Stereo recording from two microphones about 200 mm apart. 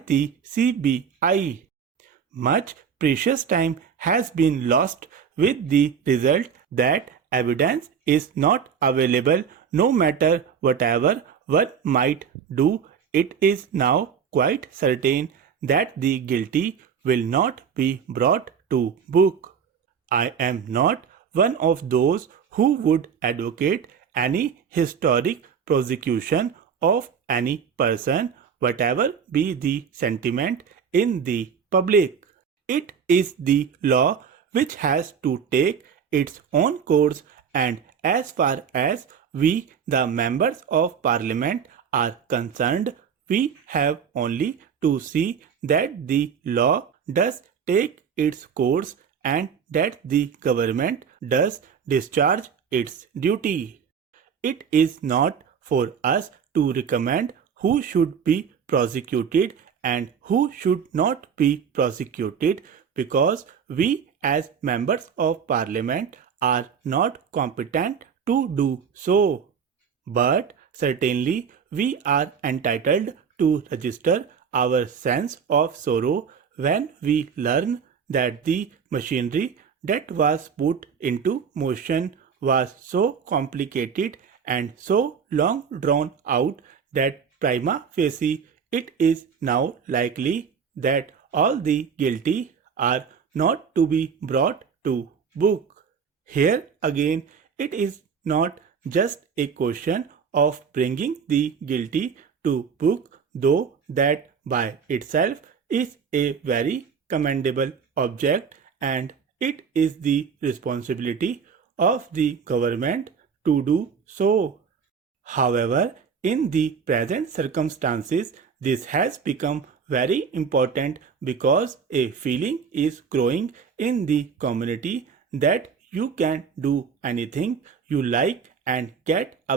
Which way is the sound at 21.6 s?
45° right (ahead or behind).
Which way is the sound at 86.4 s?
40° right (ahead or behind).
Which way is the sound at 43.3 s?
40° right (ahead or behind).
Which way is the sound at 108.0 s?
40° right (ahead or behind).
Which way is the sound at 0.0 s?
40° right (ahead or behind).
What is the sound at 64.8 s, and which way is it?
Speech, 40° right (ahead or behind).